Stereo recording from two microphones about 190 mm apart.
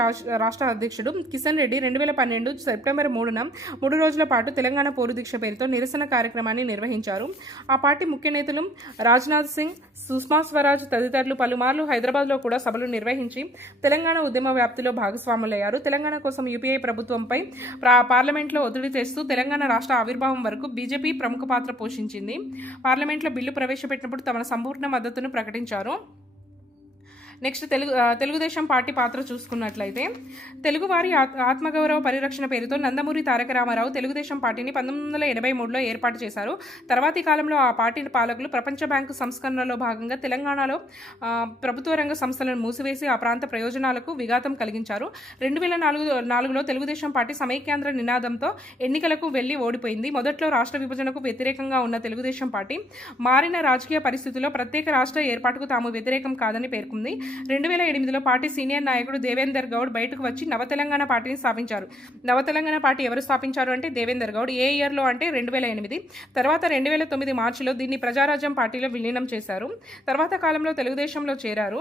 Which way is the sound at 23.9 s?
Centre (ahead or behind).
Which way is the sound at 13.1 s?
5° right (ahead or behind).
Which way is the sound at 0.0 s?
15° right (ahead or behind).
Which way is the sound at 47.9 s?
5° left (ahead or behind).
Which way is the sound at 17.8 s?
Centre (ahead or behind).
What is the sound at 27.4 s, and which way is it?
A woman's voice, 5° left (ahead or behind).